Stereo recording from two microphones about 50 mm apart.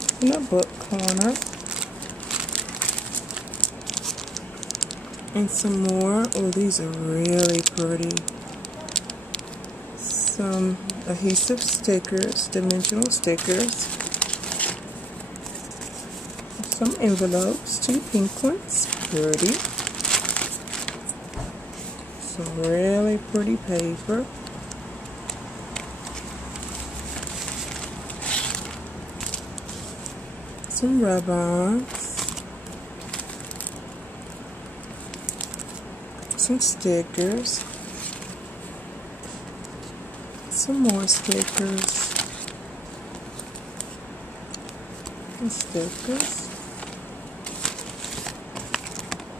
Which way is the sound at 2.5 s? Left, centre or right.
Left.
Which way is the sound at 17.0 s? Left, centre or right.
Centre.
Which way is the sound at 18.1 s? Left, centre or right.
Left.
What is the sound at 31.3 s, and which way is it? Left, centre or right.
Speech, centre.